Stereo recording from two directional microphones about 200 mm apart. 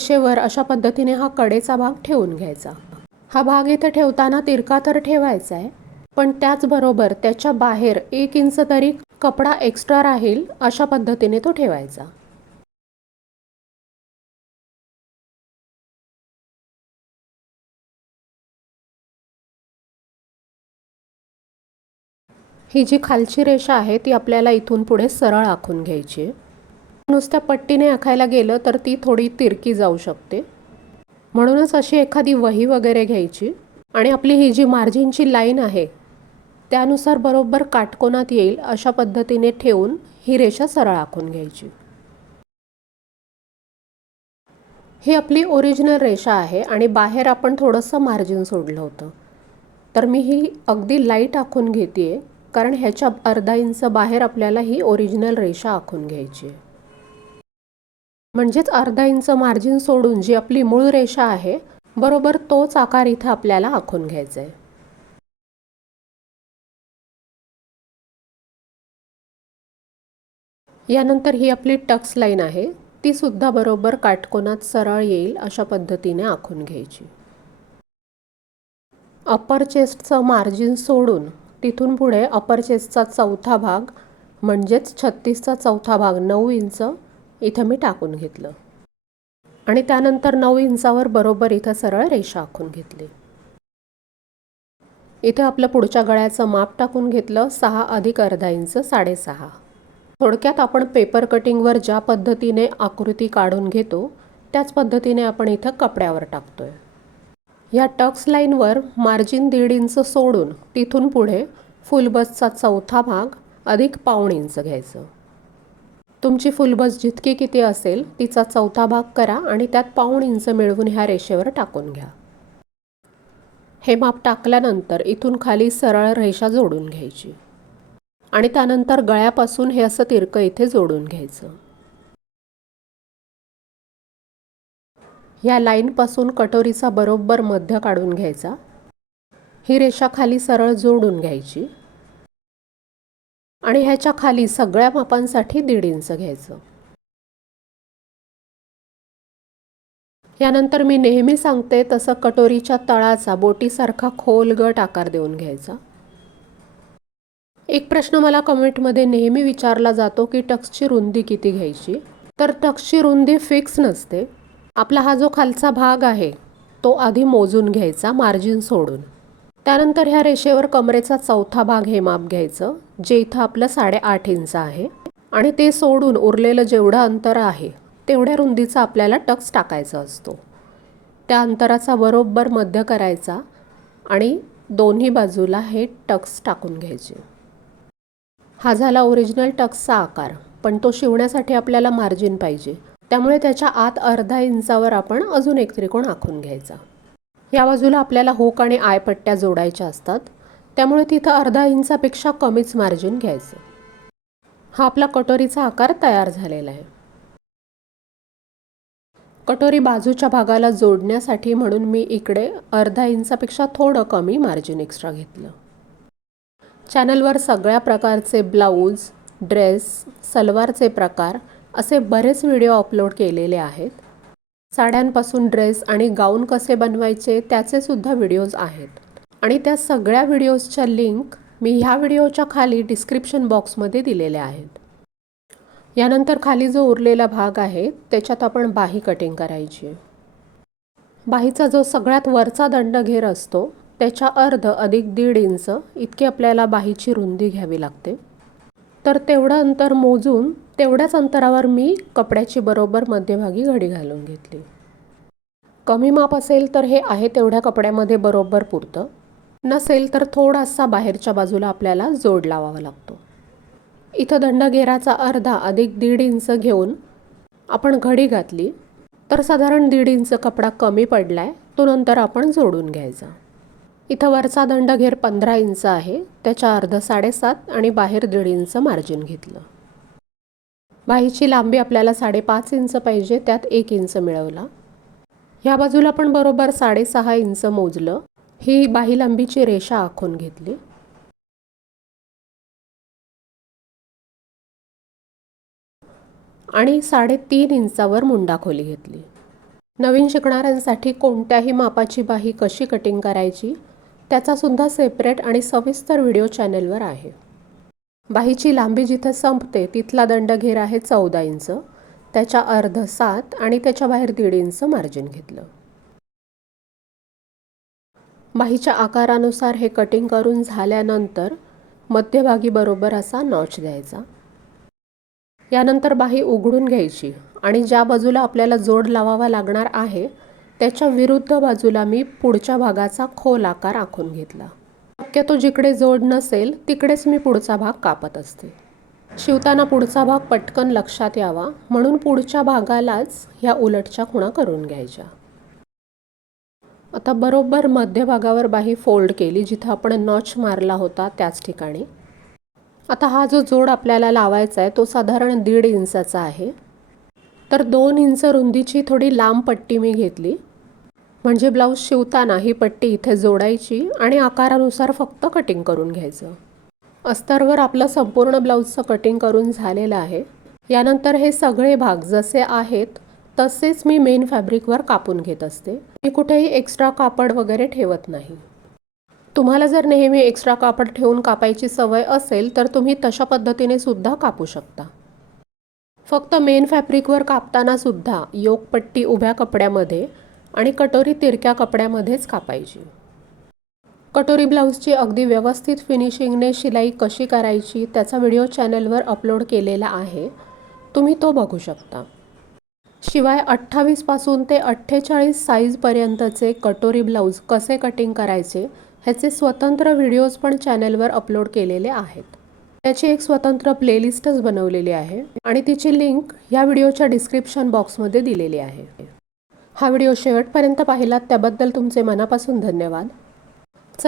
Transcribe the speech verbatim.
रेषेवर अशा पद्धतीने हा कडेचा भाग ठेवून घ्यायचा। हा भाग इथे ठेवताना तिरका तर ठेवायचा आहे, पण त्याचबरोबर त्याच्या बाहेर एक इंच तरी कपडा एक्स्ट्रा राहील अशा पद्धतीने तो ठेवायचा। ही जी खालची रेषा आहे ती आपल्याला इथून पुढे सरळ आखून घ्यायची आहे। नुसत्या पट्टीने आखायला गेलं तर ती थोडी तिरकी जाऊ शकते, म्हणूनच अशी एखादी वही वगैरे घ्यायची आणि आपली ही जी मार्जिनची लाईन आहे त्यानुसार बरोबर काटकोनात येईल अशा पद्धतीने ठेवून ही रेषा सरळ आखून घ्यायची। ही आपली ओरिजिनल रेषा आहे आणि बाहेर आपण थोडंसं मार्जिन सोडलं होतं, तर मी ही अगदी लाईट आखून घेते कारण ह्याच्या अर्धा इंच बाहेर आपल्याला ही ओरिजिनल रेषा आखून घ्यायची आहे। म्हणजेच अर्धा इंच मार्जिन सोडून जी आपली मूळ रेषा आहे बरोबर तोच आकार इथे आपल्याला आखून घ्यायचा आहे। यानंतर ही आपली टक्स लाईन आहे ती सुद्धा बरोबर काटकोनात सरळ येईल अशा पद्धतीने आखून घ्यायची। अपर चेस्टचं मार्जिन सोडून तिथून पुढे अपर चेस्टचा चौथा भाग म्हणजेच छत्तीसचा चौथा भाग नऊ इंच इथं मी टाकून घेतलं आणि त्यानंतर नऊ इंचावर बरोबर इथं सरळ रेषा आखून घेतली। इथं आपलं पुढच्या गळ्याचं माप टाकून घेतलं सहा अधिक अर्धा इंच साडेसहा। थोडक्यात आपण पेपर कटिंगवर ज्या पद्धतीने आकृती काढून घेतो त्याच पद्धतीने आपण इथं कपड्यावर टाकतोय। या टक्स लाईनवर मार्जिन दीड इंच सोडून तिथून पुढे फुलबसचा चौथा भाग अधिक पाऊण इंच घ्यायचं। तुमची फुलबस जितकी किती असेल तिचा चौथा भाग करा आणि त्यात पाऊण इंच मिळवून ह्या रेषेवर टाकून घ्या। हे माप टाकल्यानंतर इथून खाली सरळ रेषा जोडून घ्यायची आणि त्यानंतर गळ्यापासून हे असं तिरकं इथे जोडून घ्यायचं। या लाईनपासून कटोरीचा बरोबर मध्य काढून घ्यायचा। ही रेषा खाली सरळ जोडून घ्यायची आणि ह्याच्या खाली सगळ्या मापांसाठी दीड इंच घ्यायचं। यानंतर मी नेहमी सांगते तसं कटोरीच्या तळाचा बोटीसारखा खोलगट आकार देऊन घ्यायचा। एक प्रश्न मला कमेंटमध्ये नेहमी विचारला जातो की टक्सची रुंदी किती घ्यायची, तर टक्सची रुंदी फिक्स नसते। आपला हा जो खालचा भाग आहे तो आधी मोजून घ्यायचा मार्जिन सोडून, त्यानंतर ह्या रेषेवर कमरेचा चौथा भाग हे माप घ्यायचं जे इथं आपलं साडेआठ इंच आहे आणि ते सोडून उरलेलं जेवढं अंतर आहे तेवढ्या रुंदीचा आपल्याला टक्स टाकायचा असतो। त्या अंतराचा बरोबर मध्य करायचा आणि दोन्ही बाजूला हे टक्स टाकून घ्यायचे। हा झाला ओरिजिनल टक्सचा आकार, पण तो शिवण्यासाठी आपल्याला मार्जिन पाहिजे, त्यामुळे त्याच्या आत अर्धा इंचावर आपण अजून एक त्रिकोण आखून घ्यायचा। या बाजूला आपल्याला हुक आणि आय पट्ट्या जोडायच्या असतात, त्यामुळे तिथं अर्धा इंचापेक्षा कमीच मार्जिन घ्यायचं। हा आपला कटोरीचा आकार तयार झालेला आहे। कटोरी बाजूच्या भागाला जोडण्यासाठी म्हणून मी इकडे अर्धा इंचापेक्षा थोडं कमी मार्जिन एक्स्ट्रा घेतलं। चॅनलवर सगळ्या प्रकारचे ब्लाऊज, ड्रेस, सलवारचे प्रकार असे बरेच व्हिडिओ अपलोड केलेले आहेत। साड्यांपासून ड्रेस आणि गाऊन कसे बनवायचे त्याचे सुद्धा व्हिडिओज आहेत आणि त्या सगळ्या व्हिडिओजच्या लिंक मी ह्या व्हिडिओच्या खाली डिस्क्रिप्शन बॉक्समध्ये दिलेल्या आहेत। यानंतर खाली जो उरलेला भाग आहे त्याच्यात आपण बाही कटिंग करायची आहे। बाहीचा जो सगळ्यात वरचा दंड घेर असतो त्याच्या अर्ध अधिक दीड इंच इतकी आपल्याला बाहीची रुंदी घ्यावी लागते। तर तेवढं अंतर मोजून तेवढ्याच अंतरावर मी कपड्याची बरोबर मध्यभागी घडी घालून घेतली। कमी माप असेल तर हे आहे तेवढ्या कपड्यामध्ये बरोबर पुरतं, नसेल तर थोडासा बाहेरच्या बाजूला आपल्याला जोड लावावा लागतो। इथं दंडघेराचा अर्धा अधिक दीड इंच घेऊन आपण घडी घातली तर साधारण दीड इंच कपडा कमी पडलाय, तो नंतर आपण जोडून घ्यायचा। इथं वरचा दंडघेर पंधरा इंच आहे, त्याच्या अर्ध साडेसात आणि बाहेर दीड इंच मार्जिन घेतलं। बाहीची लांबी आपल्याला साडेपाच इंच पाहिजे, त्यात एक इंच मिळवला। ह्या बाजूला पण बरोबर साडेसहा इंच मोजलं, ही बाही लांबीची रेषा आखून घेतली। आणि साडेतीन इंचावर मुंडा खोली घेतली। नवीन शिकणाऱ्यांसाठी कोणत्याही मापाची बाही कशी कटिंग करायची त्याचा सुद्धा सेपरेट आणि सविस्तर व्हिडिओ चॅनलवर आहे। बाहीची लांबी जिथे संपते तिथला दंडघेर आहे चौदा इंच, त्याच्या अर्ध सात आणि त्याच्या बाहेर दीड इंच मार्जिन घेतलं। बाहीच्या आकारानुसार हे कटिंग करून झाल्यानंतर मध्यभागी बरोबर असा नॉच द्यायचा। यानंतर बाही उघडून घ्यायची आणि ज्या बाजूला आपल्याला जोड लावावा लागणार आहे त्याच्या विरुद्ध बाजूला मी पुढच्या भागाचा खोल आकार आखून घेतला। शक्यतो जिकडे जोड नसेल तिकडेच मी पुढचा भाग कापत असते। शिवताना पुढचा भाग पटकन लक्षात यावा म्हणून पुढच्या भागालाच ह्या उलटच्या खुणा करून घ्यायच्या। आता बरोबर मध्यभागावर बाही फोल्ड केली, जिथं आपण नॉच मारला होता त्याच ठिकाणी। आता हा जो जोड आपल्याला लावायचा आहे तो साधारण दीड इंचाचा आहे, तर दोन इंच रुंदीची थोडी लांब पट्टी मी घेतली, म्हणजे ब्लाऊज शिवताना ही पट्टी इथे जोडायची आणि आकारानुसार फक्त कटिंग करून घ्यायचं। अस्तरवर आपलं संपूर्ण ब्लाऊजचं कटिंग करून झालेलं आहे। यानंतर हे सगळे भाग जसे आहेत तसेच मी मेन फॅब्रिकवर कापून घेत असते, मी कुठेही एक्स्ट्रा कापड वगैरे ठेवत नाही। तुम्हाला जर नेहमी एक्स्ट्रा कापड ठेवून कापायची सवय असेल तर तुम्ही तशा पद्धतीने सुद्धा कापू शकता। फक्त मेन फॅब्रिकवर कापताना सुद्धा योकपट्टी उभ्या कपड्यामध्ये आणि कटोरी तिरक्या कपड्यामध्येच कापायची। कटोरी ब्लाऊजची अगदी व्यवस्थित फिनिशिंगने शिलाई कशी करायची त्याचा व्हिडिओ चॅनलवर अपलोड केलेला आहे, तुम्ही तो बघू शकता। शिवाय अठ्ठावीस पासून ते अठ्ठेचाळीस साईजपर्यंतचे कटोरी ब्लाऊज कसे कटिंग करायचे ह्याचे स्वतंत्र व्हिडिओज पण चॅनलवर अपलोड केलेले आहेत। त्याची एक स्वतंत्र प्लेलिस्टच बनवलेली आहे आणि तिची लिंक ह्या व्हिडिओच्या डिस्क्रिप्शन बॉक्समध्ये दिलेली आहे। हा व्हिडिओ शेवटपर्यंत पाहिलात त्याबद्दल तुमचे मनापासून धन्यवाद।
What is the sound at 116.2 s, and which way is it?
A woman's voice, 35° right (ahead or behind).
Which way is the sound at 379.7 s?
40° right (ahead or behind).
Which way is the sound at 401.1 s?
30° right (ahead or behind).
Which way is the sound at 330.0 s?
35° right (ahead or behind).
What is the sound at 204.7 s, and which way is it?
A woman's voice, 40° right (ahead or behind).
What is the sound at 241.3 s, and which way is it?
A woman's voice, 40° right (ahead or behind).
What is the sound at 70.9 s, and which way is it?
A woman's voice, 45° right (ahead or behind).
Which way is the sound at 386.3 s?
40° right (ahead or behind).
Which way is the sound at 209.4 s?
40° right (ahead or behind).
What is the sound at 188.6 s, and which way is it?
A woman's voice, 35° right (ahead or behind).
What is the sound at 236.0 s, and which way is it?
A woman's voice, 35° right (ahead or behind).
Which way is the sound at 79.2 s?
35° right (ahead or behind).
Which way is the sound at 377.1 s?
35° right (ahead or behind).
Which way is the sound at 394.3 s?
35° right (ahead or behind).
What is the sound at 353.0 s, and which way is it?
A woman's voice, 40° right (ahead or behind).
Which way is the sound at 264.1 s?
40° right (ahead or behind).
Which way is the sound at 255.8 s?
40° right (ahead or behind).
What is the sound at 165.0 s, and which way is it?
A woman's voice, 40° right (ahead or behind).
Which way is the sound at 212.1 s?
35° right (ahead or behind).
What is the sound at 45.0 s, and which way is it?
A woman's voice, 30° right (ahead or behind).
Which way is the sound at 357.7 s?
40° right (ahead or behind).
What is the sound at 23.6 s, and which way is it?
A woman's voice, 40° right (ahead or behind).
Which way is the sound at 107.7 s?
40° right (ahead or behind).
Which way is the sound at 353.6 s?
35° right (ahead or behind).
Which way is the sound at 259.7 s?
40° right (ahead or behind).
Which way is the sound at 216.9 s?
35° right (ahead or behind).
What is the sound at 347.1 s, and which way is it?
A woman's voice, 35° right (ahead or behind).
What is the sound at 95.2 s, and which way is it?
A woman's voice, 40° right (ahead or behind).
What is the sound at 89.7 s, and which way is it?
A woman's voice, 40° right (ahead or behind).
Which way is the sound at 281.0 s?
40° right (ahead or behind).